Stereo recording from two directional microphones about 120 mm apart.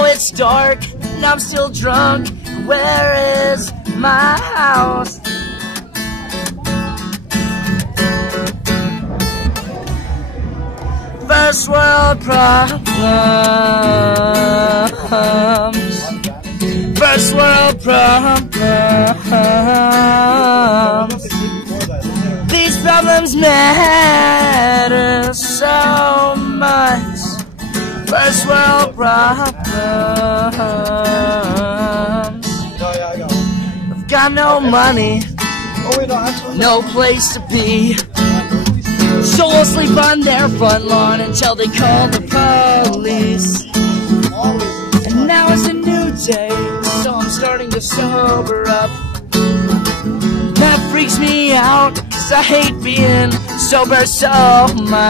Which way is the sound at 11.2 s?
25° left (ahead or behind).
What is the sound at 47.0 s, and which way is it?
Music, 80° left.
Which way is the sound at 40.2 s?
40° left (ahead or behind).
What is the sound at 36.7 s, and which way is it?
Music, 40° left (ahead or behind).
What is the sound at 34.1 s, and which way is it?
Music, 30° left (ahead or behind).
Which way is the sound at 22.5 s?
50° left (ahead or behind).